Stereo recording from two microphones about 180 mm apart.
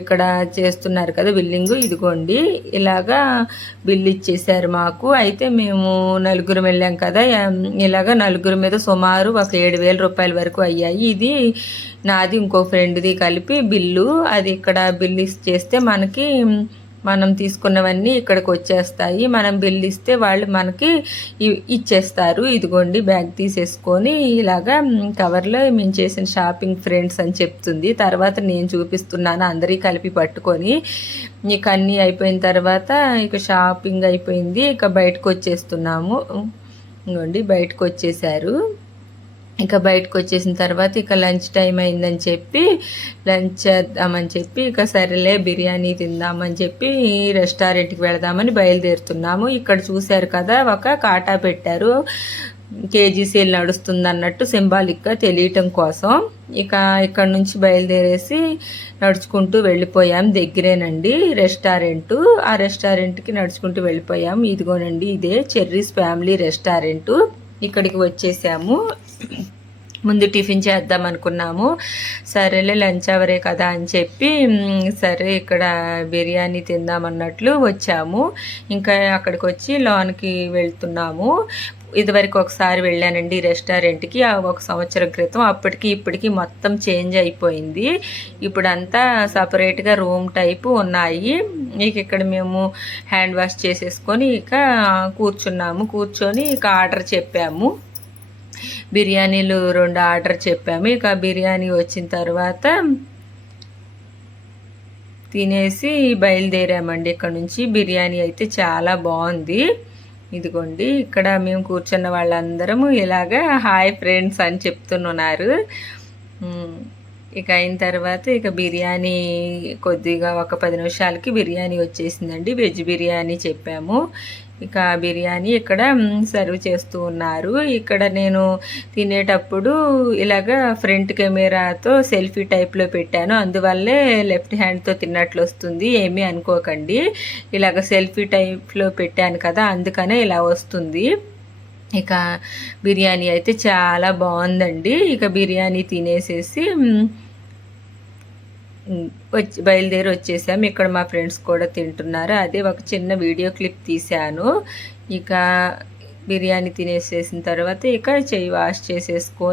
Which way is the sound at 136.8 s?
5° left (ahead or behind).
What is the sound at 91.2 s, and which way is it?
A woman's voice, 5° left (ahead or behind).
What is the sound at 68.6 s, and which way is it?
Speech, 20° left (ahead or behind).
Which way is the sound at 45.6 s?
15° left (ahead or behind).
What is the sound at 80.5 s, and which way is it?
A woman's voice, 5° left (ahead or behind).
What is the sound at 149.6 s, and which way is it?
A woman's voice, 10° left (ahead or behind).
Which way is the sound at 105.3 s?
5° left (ahead or behind).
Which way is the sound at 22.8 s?
15° left (ahead or behind).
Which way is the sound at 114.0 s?
5° left (ahead or behind).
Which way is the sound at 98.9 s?
10° left (ahead or behind).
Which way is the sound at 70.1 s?
10° left (ahead or behind).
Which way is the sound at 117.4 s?
5° left (ahead or behind).